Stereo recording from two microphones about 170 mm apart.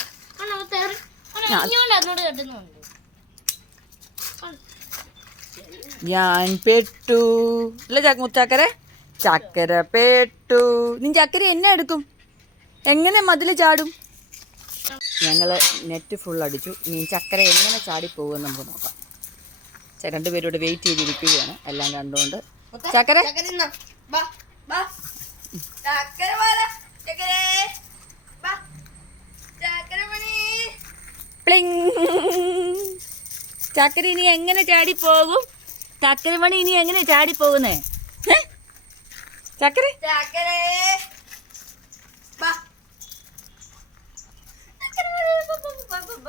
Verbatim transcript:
ഞാൻ പെട്ടു അല്ലേ മുച്ചാക്കരെ? ചക്കര പെട്ടു. നീ ചക്കര എന്നെ എടുക്കും? എങ്ങനെ മതിൽ ചാടും? ഞങ്ങൾ നെറ്റ് ഫുൾ അടിച്ചു. ഇനി ചക്കര എങ്ങനെ ചാടിപ്പോകുമെന്ന് നമുക്ക് നോക്കാം. രണ്ടുപേരോട് വെയിറ്റ് ചെയ്തിരിക്കുകയാണ് എല്ലാം കണ്ടുകൊണ്ട്. ചക്കര ചക്കര ഇനി എങ്ങനെ ചാടിപ്പോകും? ചക്കരമണി ഇനി എങ്ങനെ ചാടിപ്പോകുന്നേ? ചക്കര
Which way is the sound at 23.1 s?
20° right (ahead or behind).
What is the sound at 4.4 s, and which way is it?
Speech, 30° right (ahead or behind).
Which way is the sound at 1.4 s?
20° right (ahead or behind).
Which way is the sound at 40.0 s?
10° right (ahead or behind).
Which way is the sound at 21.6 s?
15° right (ahead or behind).